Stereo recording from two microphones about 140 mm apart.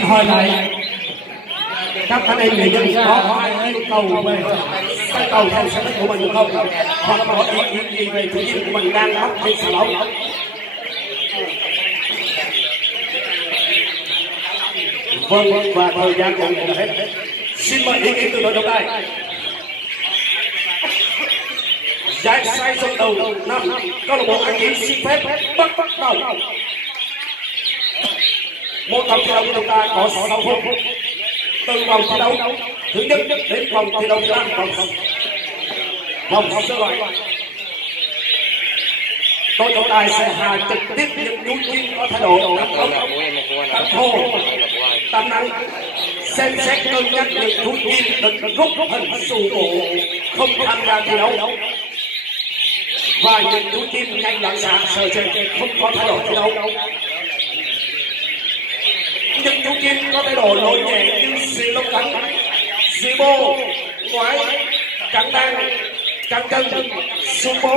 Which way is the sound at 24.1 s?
20° right (ahead or behind).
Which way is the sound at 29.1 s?
15° right (ahead or behind).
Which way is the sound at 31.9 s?
15° right (ahead or behind).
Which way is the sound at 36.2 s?
10° right (ahead or behind).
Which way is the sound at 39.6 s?
15° right (ahead or behind).